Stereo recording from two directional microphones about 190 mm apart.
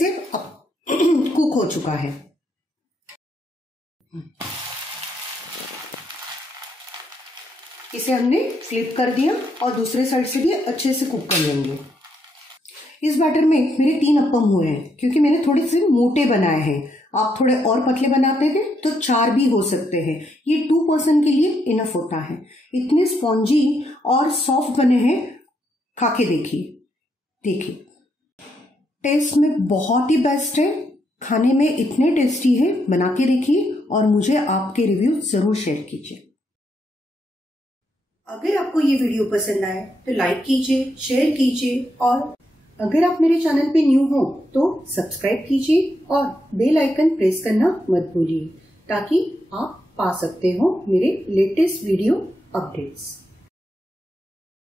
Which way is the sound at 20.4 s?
35° left (ahead or behind).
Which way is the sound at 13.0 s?
35° left (ahead or behind).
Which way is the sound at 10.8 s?
30° left (ahead or behind).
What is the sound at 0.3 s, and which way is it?
Cough, 45° left (ahead or behind).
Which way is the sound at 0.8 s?
40° left (ahead or behind).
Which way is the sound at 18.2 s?
35° left (ahead or behind).